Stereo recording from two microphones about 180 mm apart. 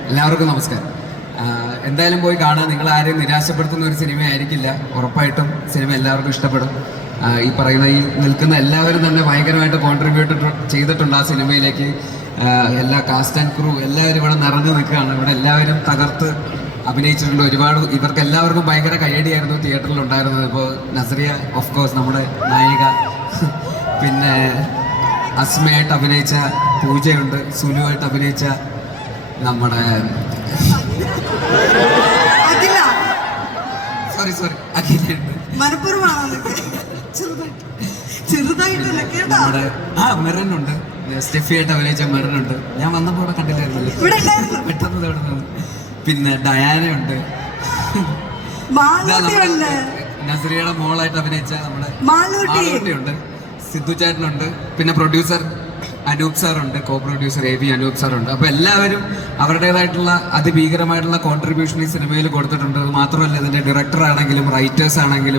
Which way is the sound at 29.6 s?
40° left (ahead or behind).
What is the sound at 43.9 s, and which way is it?
A man's voice, 40° left (ahead or behind).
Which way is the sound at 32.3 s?
40° left (ahead or behind).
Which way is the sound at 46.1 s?
40° left (ahead or behind).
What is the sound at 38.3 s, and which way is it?
A man's voice, 40° left (ahead or behind).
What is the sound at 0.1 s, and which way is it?
A man's voice, 40° left (ahead or behind).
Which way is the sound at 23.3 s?
40° left (ahead or behind).